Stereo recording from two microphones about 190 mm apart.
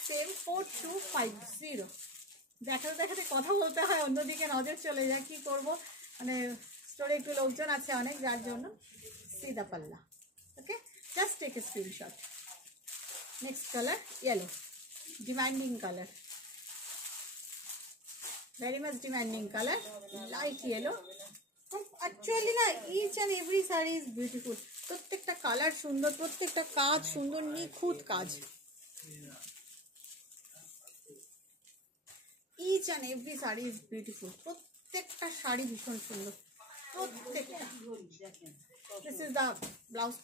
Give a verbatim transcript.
Same four two five zero. দেখাতে দেখাতে কথা বলতে হয়, অন্যদিকে নজর চলে যায়, কি করব, মানে স্টোরে একটু লোকজন আছে অনেক, যার জন্য। সিধা পাল্লা। ওকে, just take a screenshot. Next colour yellow, demanding colour, very much demanding color, light yellow. Actually na each and every saree is beautiful. প্রত্যেকটা কালার সুন্দর, প্রত্যেকটা কাজ সুন্দর, নিখুঁত কাজ। each and every saree is beautiful. প্রত্যেকটা শাড়ি ভীষণ সুন্দর, প্রত্যেকটা। This is the blouse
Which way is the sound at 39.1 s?
20° right (ahead or behind).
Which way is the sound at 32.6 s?
20° right (ahead or behind).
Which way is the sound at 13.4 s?
20° right (ahead or behind).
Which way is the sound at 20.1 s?
20° right (ahead or behind).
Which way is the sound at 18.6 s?
20° right (ahead or behind).